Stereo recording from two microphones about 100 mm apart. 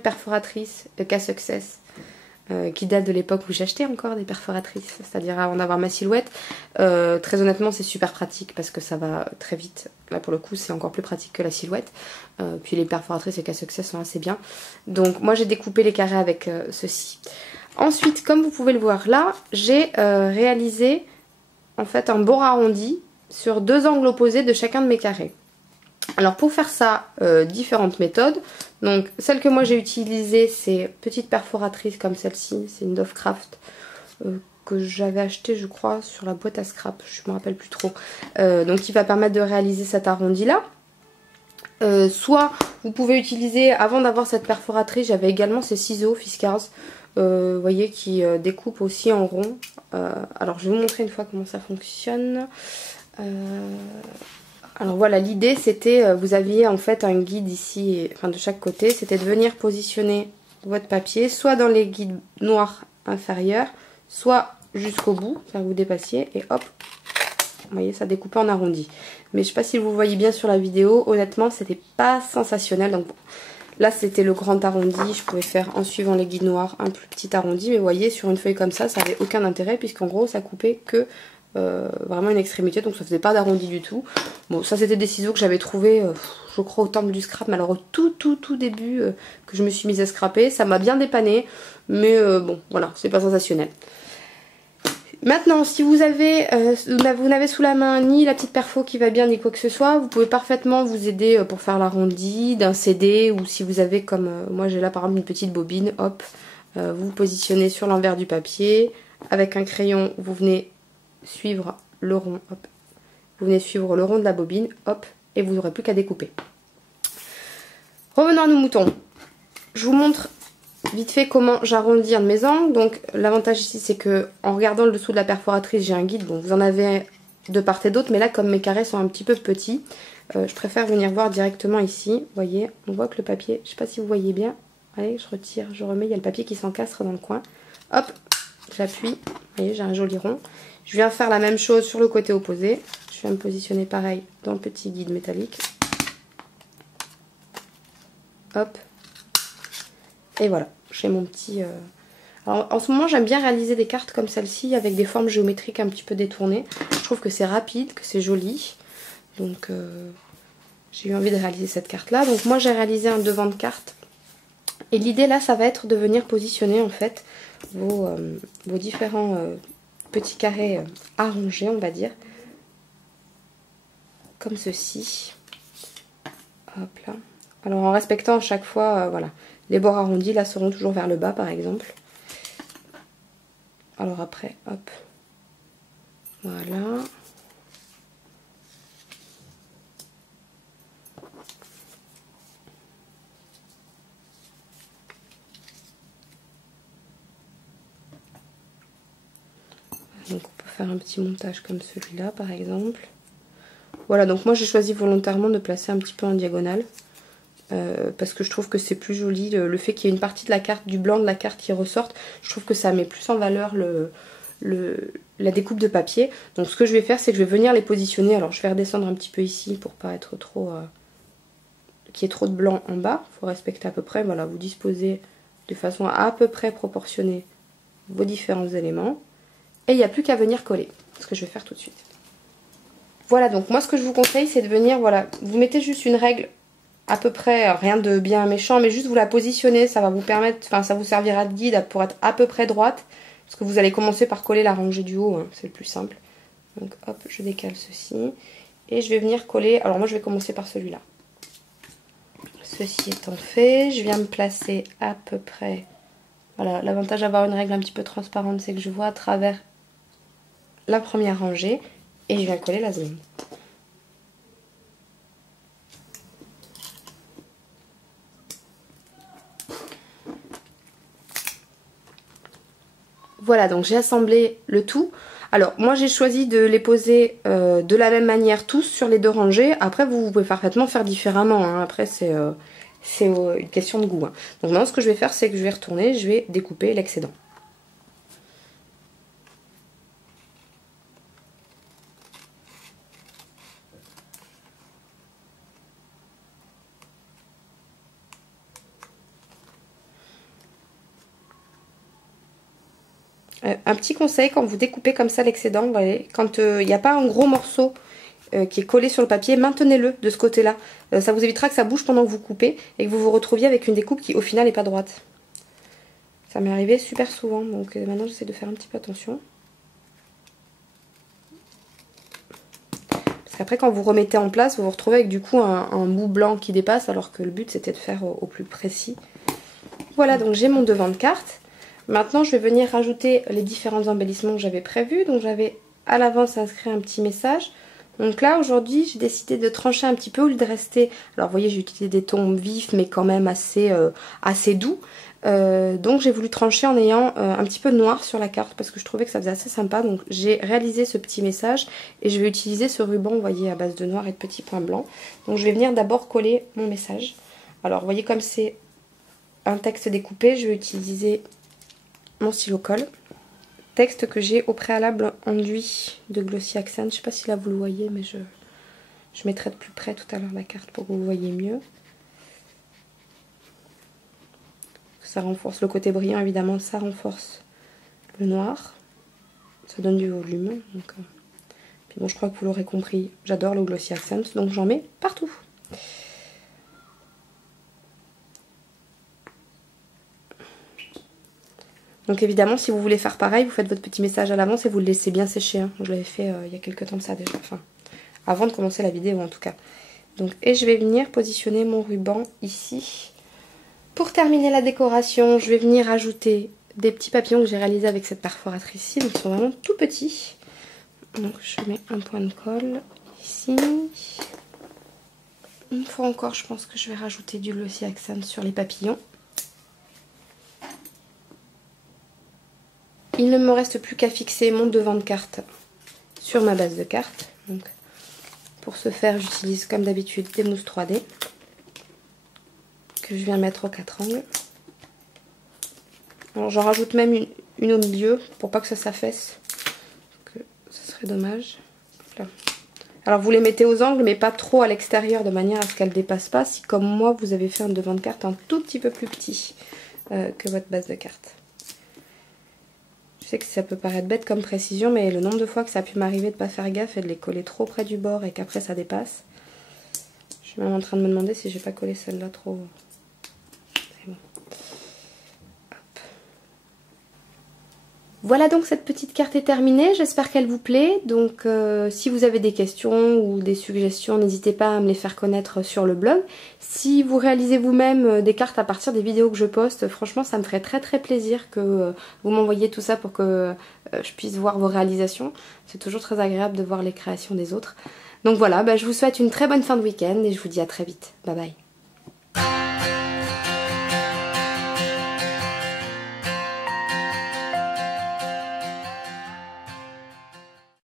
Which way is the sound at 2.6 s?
20° left (ahead or behind).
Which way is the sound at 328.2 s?
10° left (ahead or behind).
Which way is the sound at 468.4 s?
Centre (ahead or behind).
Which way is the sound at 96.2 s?
25° left (ahead or behind).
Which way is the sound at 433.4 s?
25° left (ahead or behind).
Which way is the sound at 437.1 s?
25° left (ahead or behind).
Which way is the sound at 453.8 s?
20° left (ahead or behind).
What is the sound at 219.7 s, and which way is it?
Speech, centre (ahead or behind).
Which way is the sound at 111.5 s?
10° left (ahead or behind).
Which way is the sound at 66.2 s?
Centre (ahead or behind).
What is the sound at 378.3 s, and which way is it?
Speech, 20° left (ahead or behind).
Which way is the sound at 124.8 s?
10° right (ahead or behind).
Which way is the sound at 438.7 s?
25° left (ahead or behind).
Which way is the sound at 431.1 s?
Centre (ahead or behind).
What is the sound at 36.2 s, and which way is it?
Speech, 20° left (ahead or behind).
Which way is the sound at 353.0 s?
5° left (ahead or behind).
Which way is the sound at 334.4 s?
5° left (ahead or behind).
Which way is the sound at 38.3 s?
20° left (ahead or behind).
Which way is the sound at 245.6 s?
30° left (ahead or behind).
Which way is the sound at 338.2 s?
25° left (ahead or behind).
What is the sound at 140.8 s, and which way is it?
Speech, 15° right (ahead or behind).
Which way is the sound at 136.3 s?
10° right (ahead or behind).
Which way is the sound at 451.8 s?
Centre (ahead or behind).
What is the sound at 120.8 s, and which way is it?
Dishes, centre (ahead or behind).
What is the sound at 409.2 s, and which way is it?
Speech, centre (ahead or behind).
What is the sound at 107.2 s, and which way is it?
Speech, centre (ahead or behind).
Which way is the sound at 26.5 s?
20° left (ahead or behind).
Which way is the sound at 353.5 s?
20° left (ahead or behind).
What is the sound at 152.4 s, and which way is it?
Speech, 20° left (ahead or behind).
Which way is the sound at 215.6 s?
10° left (ahead or behind).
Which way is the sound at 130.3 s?
Centre (ahead or behind).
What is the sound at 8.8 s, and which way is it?
Speech, 5° left (ahead or behind).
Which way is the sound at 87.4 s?
Centre (ahead or behind).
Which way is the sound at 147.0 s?
Centre (ahead or behind).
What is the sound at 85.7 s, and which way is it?
Speech, 20° left (ahead or behind).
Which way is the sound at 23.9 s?
Centre (ahead or behind).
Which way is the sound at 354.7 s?
5° left (ahead or behind).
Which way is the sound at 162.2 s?
Centre (ahead or behind).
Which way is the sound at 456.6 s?
20° left (ahead or behind).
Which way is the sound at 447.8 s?
10° left (ahead or behind).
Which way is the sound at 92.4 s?
5° left (ahead or behind).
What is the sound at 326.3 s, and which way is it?
Speech, 25° left (ahead or behind).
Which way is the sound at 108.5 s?
25° left (ahead or behind).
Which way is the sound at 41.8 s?
25° left (ahead or behind).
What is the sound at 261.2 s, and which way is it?
Speech, 20° left (ahead or behind).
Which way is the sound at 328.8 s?
25° left (ahead or behind).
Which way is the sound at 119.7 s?
20° left (ahead or behind).